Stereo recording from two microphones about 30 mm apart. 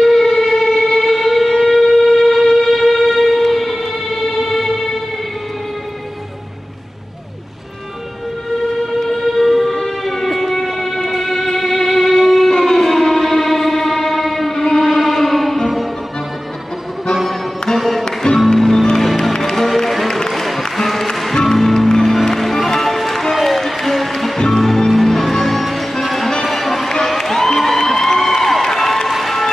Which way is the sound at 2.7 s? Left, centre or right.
Centre.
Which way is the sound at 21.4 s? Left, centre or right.
Centre.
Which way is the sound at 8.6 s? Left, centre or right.
Centre.